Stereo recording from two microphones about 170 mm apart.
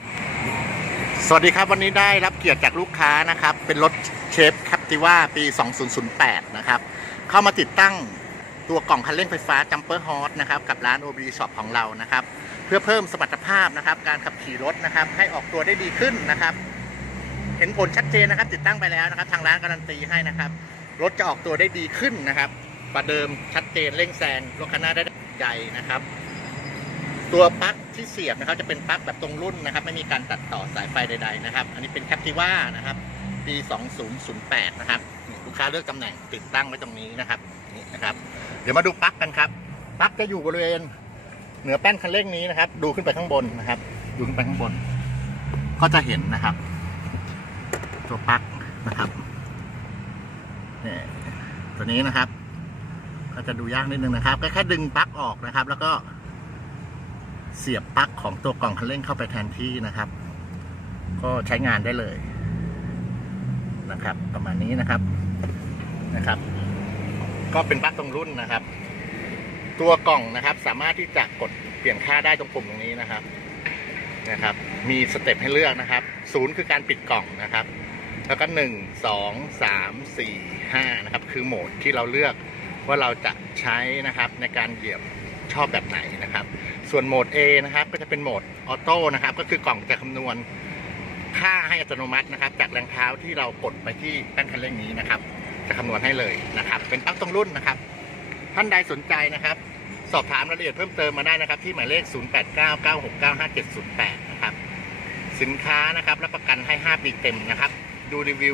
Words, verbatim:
สวัสดีครับวันนี้ได้รับเกียรติจากลูกค้านะครับเป็นรถเชฟแคปติว่าปีสองพันแปดนะครับเข้ามาติดตั้งตัวกล่องคันเร่งไฟฟ้าจัมเปอร์ฮอร์สนะครับกับร้าน โอ บี Shop ของเรานะครับเพื่อเพิ่มสมรรถภาพนะครับการขับขี่รถนะครับให้ออกตัวได้ดีขึ้นนะครับเห็นผลชัดเจนนะครับติดตั้งไปแล้วนะครับทางร้านการันตีให้นะครับรถจะออกตัวได้ดีขึ้นนะครับประเดิมชัดเจนเร่งแซงรถคันหน้าได้ใหญ่นะครับตัวปลั๊กที่เสียบนะครับจะเป็นปลั๊กแบบตรงรุ่นนะครับไม่มีการตัดต่อสายไฟใดๆนะครับอันนี้เป็นแคปติว่านะครับปีสองพันแปดนะครับลูกค้าเลือกตำแหน่งติดตั้งไว้ตรงนี้นะครับนี่นะครับเดี๋ยวมาดูปลั๊กกันครับปลั๊กจะอยู่บริเวณเหนือแป้นคันเร่งนี้นะครับดูขึ้นไปข้างบนนะครับดูขึ้นไปข้างบนก็จะเห็นนะครับตัวปลั๊กนะครับนี่ตัวนี้นะครับก็จะดูยากนิดนึงนะครับแค่ดึงปลั๊กออกนะครับแล้วก็เสียบปลั๊กของตัวกล่องคันเร่งเข้าไปแทนที่นะครับก็ใช้งานได้เลยนะครับประมาณนี้นะครับนะครับก็เป็นปลั๊กตรงรุ่นนะครับตัวกล่องนะครับสามารถที่จะกดเปลี่ยนค่าได้ตรงปุ่มตรงนี้นะครับนะครับมีสเต็ปให้เลือกนะครับศูนย์คือการปิดกล่องนะครับแล้วก็หนึ่ง สอง สาม สี่ ห้านะครับคือโหมดที่เราเลือกว่าเราจะใช้นะครับในการเหยียบชอบแบบไหนนะครับส่วนโหมด A นะครับก็จะเป็นโหมดออโต้นะครับก็คือกล่องจะคำนวณค่าให้อัตโนมัตินะครับจากแรงเท้าที่เรากดไปที่แป้นคันเร่งนี้นะครับจะคำนวณให้เลยนะครับเป็นปลั๊กตรงรุ่นนะครับท่านใดสนใจนะครับสอบถามรายละเอียดเพิ่มเติมมาได้นะครับที่หมายเลขศูนย์ แปด เก้า เก้า หก เก้า ห้า เจ็ด ศูนย์ แปดนะครับสินค้านะครับรับประกันให้ห้าปีเต็มนะครับดูรีวิว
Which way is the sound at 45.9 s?
15° left (ahead or behind).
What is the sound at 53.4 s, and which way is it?
Speech, 10° left (ahead or behind).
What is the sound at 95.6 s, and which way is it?
A man's voice, 5° right (ahead or behind).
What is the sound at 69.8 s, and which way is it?
Speech, centre (ahead or behind).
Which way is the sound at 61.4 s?
10° right (ahead or behind).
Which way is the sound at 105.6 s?
5° right (ahead or behind).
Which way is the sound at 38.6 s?
15° left (ahead or behind).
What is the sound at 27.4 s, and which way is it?
Speech, 5° right (ahead or behind).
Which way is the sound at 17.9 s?
15° right (ahead or behind).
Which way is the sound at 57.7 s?
5° left (ahead or behind).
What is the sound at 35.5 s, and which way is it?
Speech, 15° left (ahead or behind).